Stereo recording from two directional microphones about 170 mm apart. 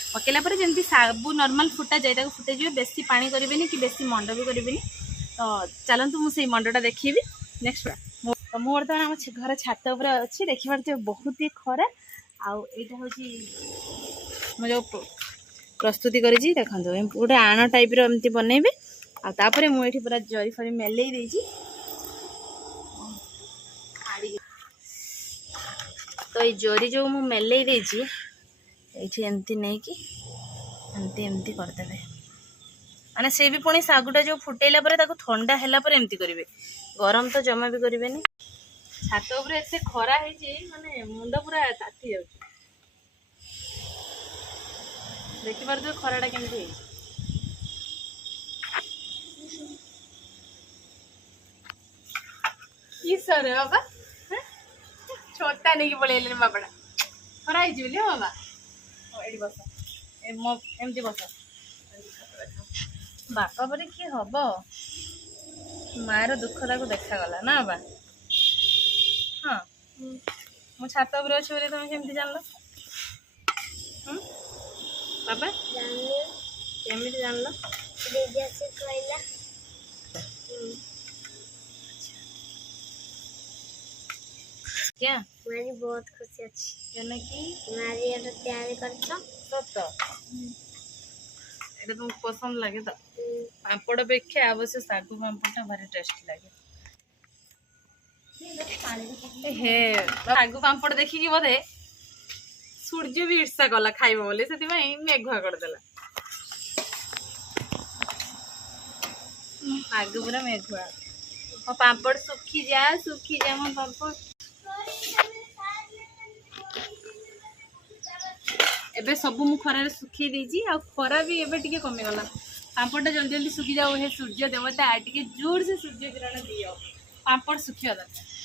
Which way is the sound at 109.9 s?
Centre (ahead or behind).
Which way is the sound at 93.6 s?
70° left (ahead or behind).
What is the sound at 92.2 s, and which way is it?
A woman's voice, 20° left (ahead or behind).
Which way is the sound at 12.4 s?
10° right (ahead or behind).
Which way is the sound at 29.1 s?
15° left (ahead or behind).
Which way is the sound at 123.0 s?
20° left (ahead or behind).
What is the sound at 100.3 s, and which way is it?
A woman's voice, 25° left (ahead or behind).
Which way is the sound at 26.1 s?
10° left (ahead or behind).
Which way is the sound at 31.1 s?
25° left (ahead or behind).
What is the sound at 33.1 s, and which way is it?
A woman's voice, 20° left (ahead or behind).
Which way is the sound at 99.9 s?
10° left (ahead or behind).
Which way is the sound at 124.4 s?
15° left (ahead or behind).